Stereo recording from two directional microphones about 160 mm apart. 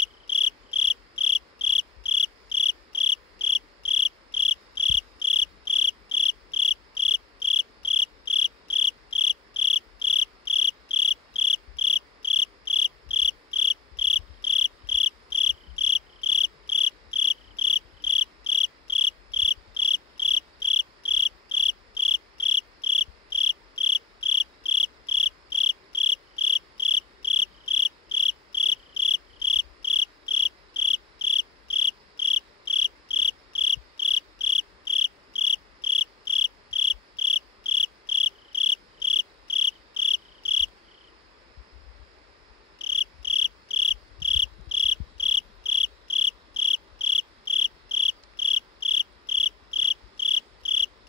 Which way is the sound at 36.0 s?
35° left (ahead or behind).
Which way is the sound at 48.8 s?
35° left (ahead or behind).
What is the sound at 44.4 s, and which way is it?
Insect, 35° left (ahead or behind).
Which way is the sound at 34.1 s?
35° left (ahead or behind).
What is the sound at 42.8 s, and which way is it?
Cricket, 35° left (ahead or behind).